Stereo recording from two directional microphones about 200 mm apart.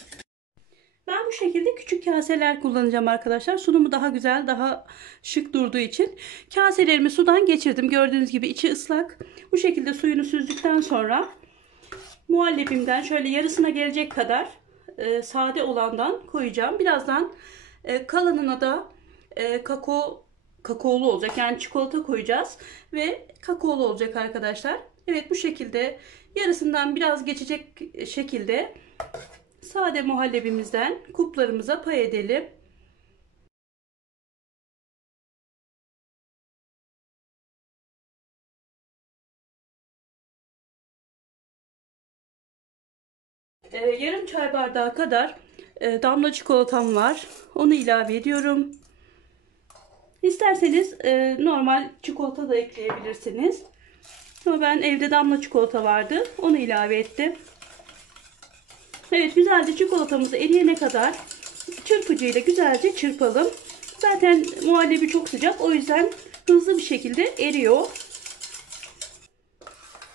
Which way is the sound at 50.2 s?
40° right (ahead or behind).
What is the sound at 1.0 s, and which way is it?
Speech, 40° right (ahead or behind).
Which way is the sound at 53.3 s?
25° right (ahead or behind).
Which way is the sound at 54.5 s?
45° right (ahead or behind).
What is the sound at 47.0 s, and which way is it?
Speech, 55° right (ahead or behind).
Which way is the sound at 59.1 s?
40° right (ahead or behind).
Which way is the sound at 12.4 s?
35° right (ahead or behind).